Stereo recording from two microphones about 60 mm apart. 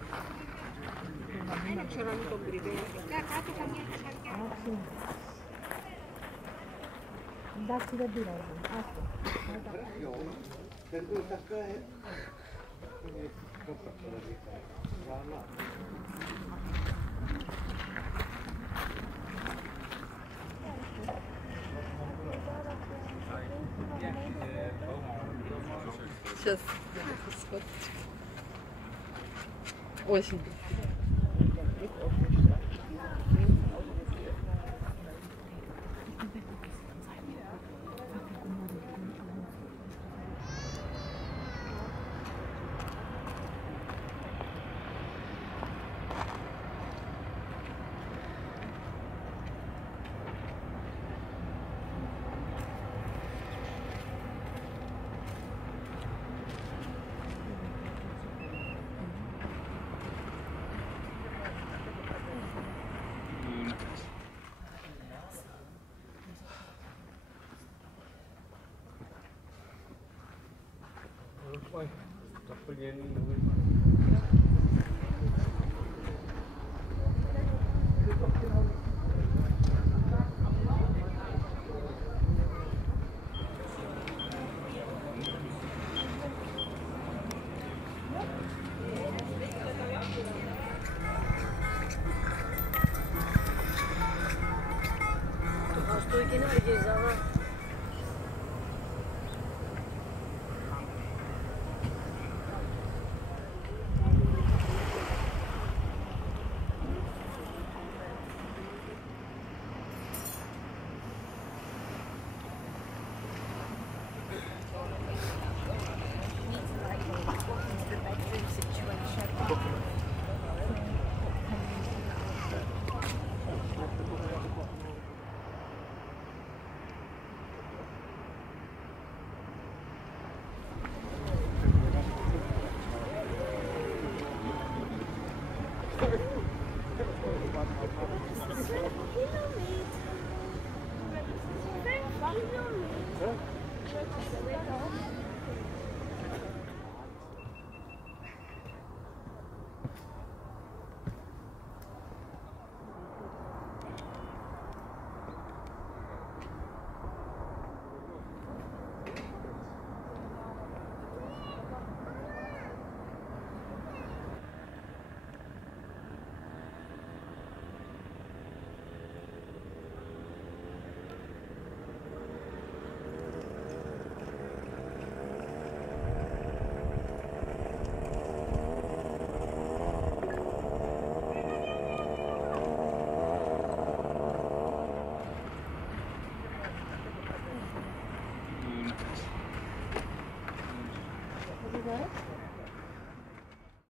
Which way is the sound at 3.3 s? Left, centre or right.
Right.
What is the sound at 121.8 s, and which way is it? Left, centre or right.
Boat, centre.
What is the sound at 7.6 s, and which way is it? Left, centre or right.
Speech, centre.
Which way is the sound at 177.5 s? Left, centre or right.
Centre.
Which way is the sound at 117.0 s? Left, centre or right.
Centre.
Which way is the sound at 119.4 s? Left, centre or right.
Centre.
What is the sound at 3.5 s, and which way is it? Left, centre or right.
Speech, centre.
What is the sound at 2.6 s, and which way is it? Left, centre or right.
Speech, centre.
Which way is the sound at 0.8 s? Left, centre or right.
Centre.